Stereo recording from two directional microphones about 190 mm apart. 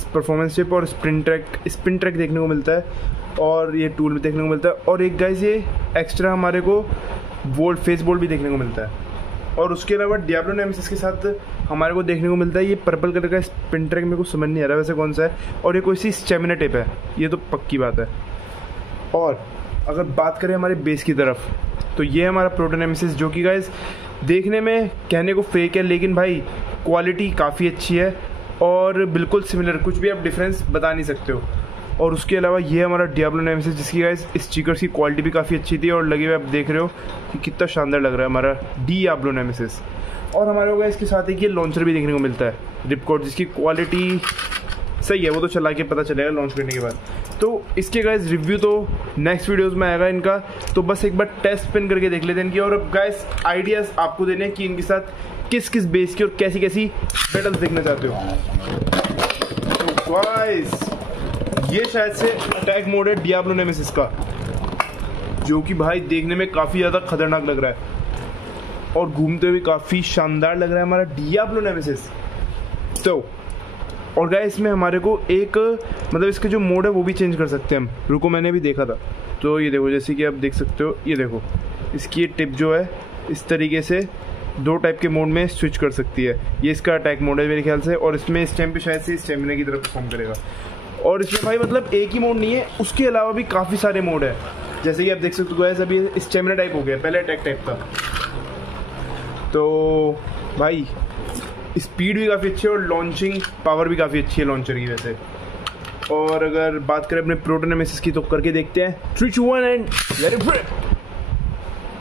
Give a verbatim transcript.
Performance chip और स्प्रिन track spin track देखने को मिलता है, और ये टूल भी देखने को मिलता है, और एक गाइस ये एक्स्ट्रा हमारे को बोल्ट फेस बोल्ट भी देखने को मिलता है। और उसके अलावा डियाब्लो नेमेसिस के साथ हमारे को देखने को मिलता है ये पर्पल कलर का स्पिन ट्रैक, मेरे को समझ नहीं आ रहा वैसे कौन सा है, और ये कोई सी स्टेमिना टिप है, ये तो पक्की बात है। और अगर बात करें हमारे बेस की तरफ, तो ये हमारा प्रोटो नेमेसिस, जो कि गाइस देखने में कहने को फेक है, लेकिन भाई क्वालिटी काफ़ी अच्छी है और बिल्कुल सिमिलर, कुछ भी आप डिफरेंस बता नहीं सकते हो। और उसके अलावा ये हमारा डियाब्लो नेमेसिस, जिसकी गाइस स्टिकर्स की क्वालिटी भी काफ़ी अच्छी थी, और लगे हुए आप देख रहे हो कि कितना शानदार लग रहा है हमारा डियाब्लो नेमेसिस। और हमारे को इसके साथ एक ये लॉन्चर भी देखने को मिलता है रिपकॉर्ड, जिसकी क्वालिटी सही है, वो तो चला के पता चलेगा लॉन्च करने के बाद। तो इसके गाइस रिव्यू तो नेक्स्ट वीडियोस में आएगा इनका, तो बस एक बार टेस्ट स्पिन करके देख लेते हैं इनकी। और अब गाइस आइडियाज़ आपको देने हैं कि इनके साथ किस किस बेस की और कैसी कैसी बैटल्स देखना चाहते हो। तो गाइस ये शायद से अटैक मोड है डियाब्लो नेमेसिस का, जो कि भाई देखने में काफ़ी ज़्यादा खतरनाक लग रहा है और घूमते हुए काफ़ी शानदार लग रहा है हमारा डियाब्लो नेमेसिस। तो और गाइस इसमें हमारे को एक मतलब इसके जो मोड है वो भी चेंज कर सकते हैं हम, रुको मैंने भी देखा था। तो ये देखो, जैसे कि आप देख सकते हो, ये देखो इसकी टिप जो है इस तरीके से दो टाइप के मोड में स्विच कर सकती है। ये इसका अटैक मोड है मेरे ख्याल से, और इसमें इस टाइम पे शायद से स्टेमिना की तरफ परफॉर्म करेगा। और इसमें भाई मतलब एक ही मोड नहीं है, उसके अलावा भी काफ़ी सारे मोड है, जैसे कि आप देख सकते हो गाइस अभी स्टेमिना टाइप हो गया, पहले अटैक टाइप था। तो भाई स्पीड भी काफ़ी अच्छी है और लॉन्चिंग पावर भी काफ़ी अच्छी है लॉन्चर की वैसे। और अगर बात करें अपने प्रोटो नेमेसिस की, तो करके देखते हैं three to one and let it rib.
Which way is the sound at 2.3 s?
20° left (ahead or behind).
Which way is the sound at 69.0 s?
10° left (ahead or behind).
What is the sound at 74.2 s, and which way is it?
Speech, centre (ahead or behind).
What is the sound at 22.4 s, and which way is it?
A man's voice, centre (ahead or behind).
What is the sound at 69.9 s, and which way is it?
A man's voice, 50° left (ahead or behind).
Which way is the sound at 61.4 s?
10° left (ahead or behind).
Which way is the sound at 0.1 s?
Centre (ahead or behind).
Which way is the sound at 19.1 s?
20° left (ahead or behind).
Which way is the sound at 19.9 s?
10° right (ahead or behind).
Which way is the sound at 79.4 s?
Centre (ahead or behind).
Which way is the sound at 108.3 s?
15° left (ahead or behind).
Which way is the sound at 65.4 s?
20° left (ahead or behind).